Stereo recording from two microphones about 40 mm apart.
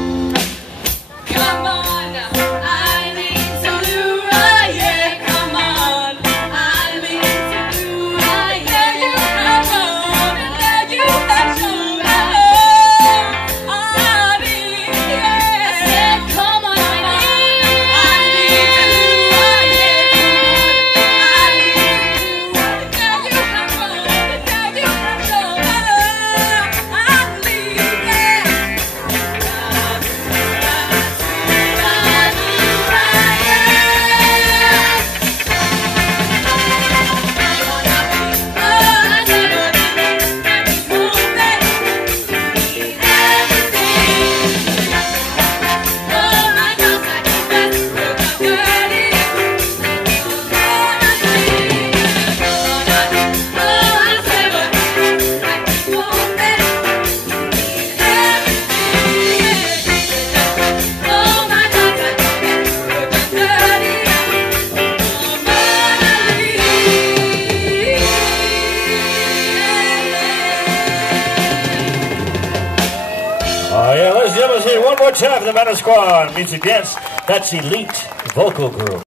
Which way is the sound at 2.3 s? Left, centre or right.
Centre.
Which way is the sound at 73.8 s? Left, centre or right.
Left.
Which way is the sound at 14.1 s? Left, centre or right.
Left.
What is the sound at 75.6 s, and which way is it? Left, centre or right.
Speech, left.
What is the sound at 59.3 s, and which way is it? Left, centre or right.
Music, centre.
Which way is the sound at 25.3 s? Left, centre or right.
Centre.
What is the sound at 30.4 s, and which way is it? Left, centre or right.
Music, centre.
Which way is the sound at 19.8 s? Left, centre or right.
Centre.